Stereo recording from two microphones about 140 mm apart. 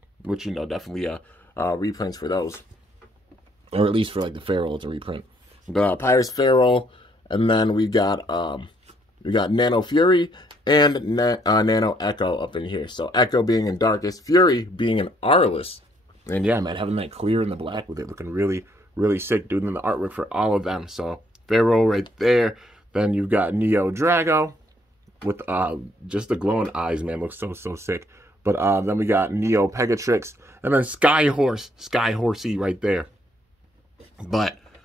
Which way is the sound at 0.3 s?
5° right (ahead or behind).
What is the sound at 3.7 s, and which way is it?
Speech, 40° right (ahead or behind).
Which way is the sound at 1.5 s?
20° left (ahead or behind).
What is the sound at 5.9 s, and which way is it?
Speech, 20° left (ahead or behind).